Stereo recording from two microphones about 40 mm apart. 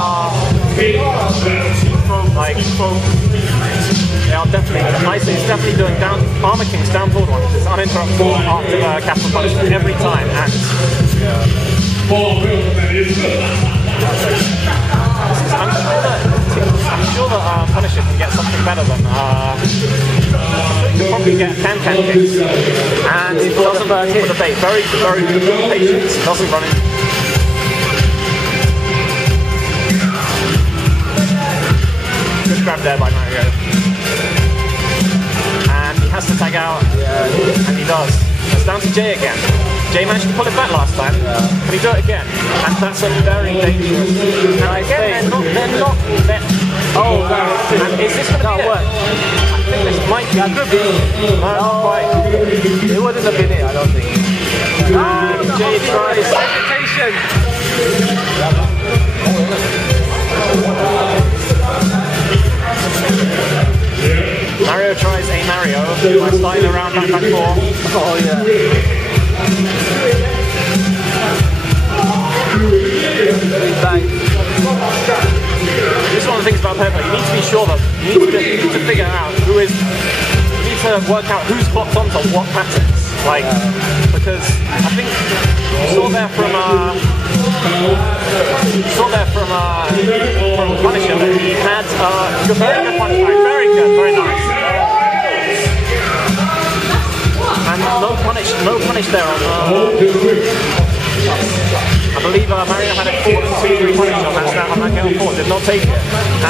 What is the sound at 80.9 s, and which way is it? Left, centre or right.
Speech, centre.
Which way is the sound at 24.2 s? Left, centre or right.
Centre.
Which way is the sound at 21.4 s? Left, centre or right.
Centre.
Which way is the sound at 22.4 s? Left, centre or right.
Centre.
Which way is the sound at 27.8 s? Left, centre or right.
Centre.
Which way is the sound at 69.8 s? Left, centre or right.
Centre.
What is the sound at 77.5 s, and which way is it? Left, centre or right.
A man's voice, centre.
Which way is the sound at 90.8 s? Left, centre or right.
Centre.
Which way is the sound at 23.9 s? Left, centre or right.
Centre.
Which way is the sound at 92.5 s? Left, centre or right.
Centre.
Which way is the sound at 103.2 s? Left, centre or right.
Centre.